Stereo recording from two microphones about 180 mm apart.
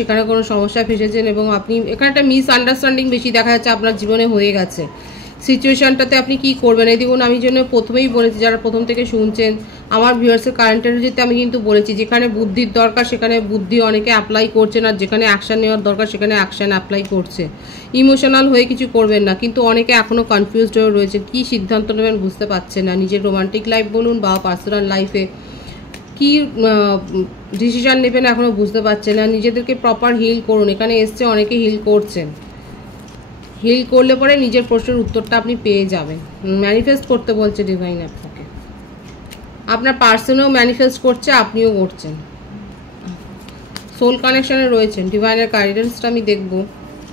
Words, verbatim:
সেখানে কোনো সমস্যা ফেসেছেন এবং আপনি এখানে একটা মিস আন্ডারস্ট্যান্ডিং বেশি দেখা যাচ্ছে আপনার জীবনে হয়ে গেছে। সিচুয়েশনটাতে আপনি কি করবেন এই দেখুন, আমি জন্য প্রথমেই বলেছি যারা প্রথম থেকে শুনছেন আমার ভিউয়ার্সের কারেন্ট এনার্জিতে আমি কিন্তু বলেছি যেখানে বুদ্ধির দরকার সেখানে বুদ্ধি অনেকে অ্যাপ্লাই করছেন, আর যেখানে অ্যাকশন নেওয়ার দরকার সেখানে অ্যাকশন অ্যাপ্লাই করছে। ইমোশনাল হয়ে কিছু করবেন না, কিন্তু অনেকে এখনও কনফিউজড হয়ে রয়েছে, কী সিদ্ধান্ত নেবেন বুঝতে পারছেন না। নিজের রোমান্টিক লাইফ বলুন বা পার্সোনাল লাইফে কি ডিসিশন নেবেন এখনও বুঝতে পারছেন না। নিজেদেরকে প্রপার হিল করুন, এখানে এসছে অনেকে হিল করছেন, হিল করলে পরে নিজের প্রশ্নের উত্তরটা আপনি পেয়ে যাবেন। ম্যানিফেস্ট করতে বলছে ডিভাইন আপনাকে, আপনার পার্সনও ম্যানিফেস্ট করছে আপনিও করছেন, সোল কানেকশনে রয়েছেন। ডিভাইনের গাইডেন্সটা আমি দেখবো।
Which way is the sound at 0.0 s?
65° left (ahead or behind).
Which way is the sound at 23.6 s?
65° left (ahead or behind).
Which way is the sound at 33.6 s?
65° left (ahead or behind).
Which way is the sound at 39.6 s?
65° left (ahead or behind).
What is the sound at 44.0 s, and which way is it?
Speech, 65° left (ahead or behind).